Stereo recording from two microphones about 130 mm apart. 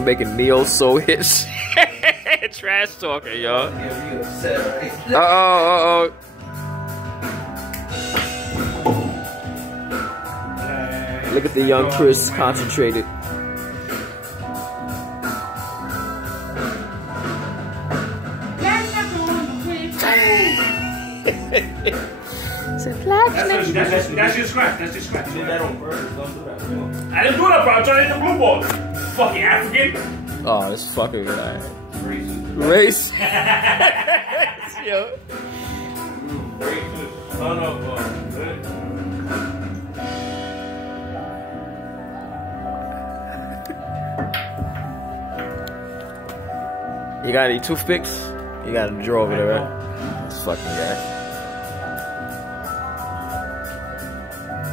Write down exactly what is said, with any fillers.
Making Neo so hit shit. Trash talking, y'all. Uh oh, uh oh. Look at the young Chris concentrated. That's, that's, that's, that's your scratch. That's your scratch. You did that on purpose. Don't do that. I didn't do that, bro. I'm trying to hit the blue ball. Fucking African. Oh, this fucking guy. Race. Race. Yo. Racist son of a bitch. You got any toothpicks? You got a drawer over there, right? This fucking guy.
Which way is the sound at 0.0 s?
20° left (ahead or behind).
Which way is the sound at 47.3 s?
15° left (ahead or behind).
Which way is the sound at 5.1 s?
20° left (ahead or behind).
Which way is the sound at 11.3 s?
20° right (ahead or behind).